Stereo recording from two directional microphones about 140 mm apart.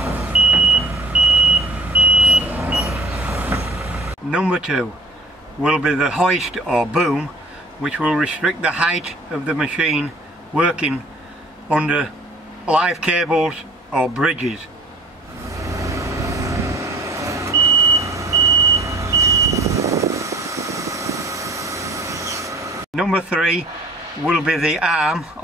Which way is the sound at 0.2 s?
Centre (ahead or behind).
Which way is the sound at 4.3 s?
5° right (ahead or behind).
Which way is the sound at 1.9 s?
10° right (ahead or behind).